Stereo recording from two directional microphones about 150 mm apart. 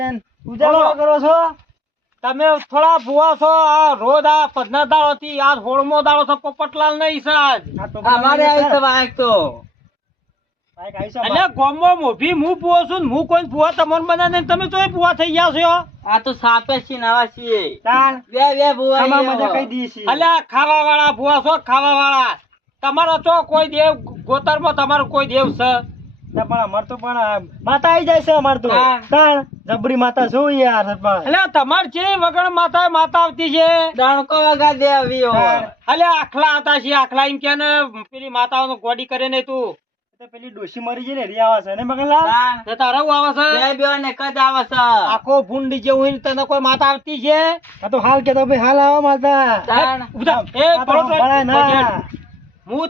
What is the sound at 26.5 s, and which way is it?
Speech, 20° right (ahead or behind).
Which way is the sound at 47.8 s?
40° right (ahead or behind).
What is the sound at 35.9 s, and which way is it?
Speech, 15° right (ahead or behind).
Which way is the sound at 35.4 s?
25° right (ahead or behind).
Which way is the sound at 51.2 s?
25° right (ahead or behind).